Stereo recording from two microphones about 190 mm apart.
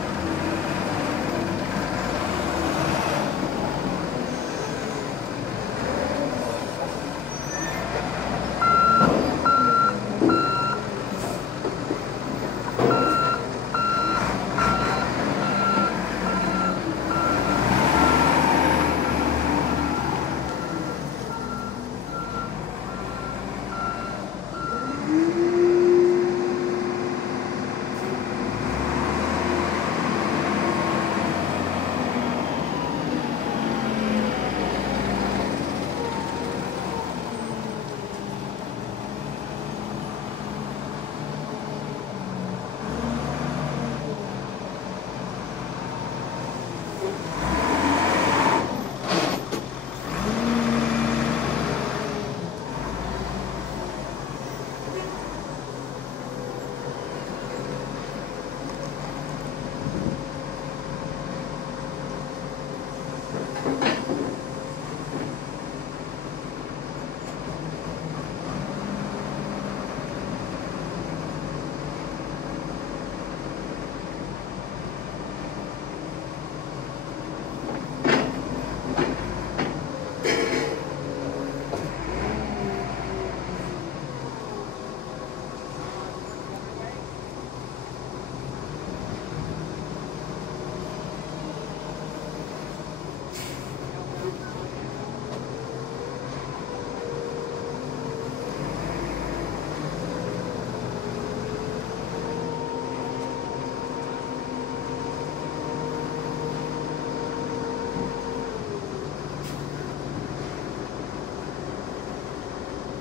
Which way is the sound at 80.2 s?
50° right (ahead or behind).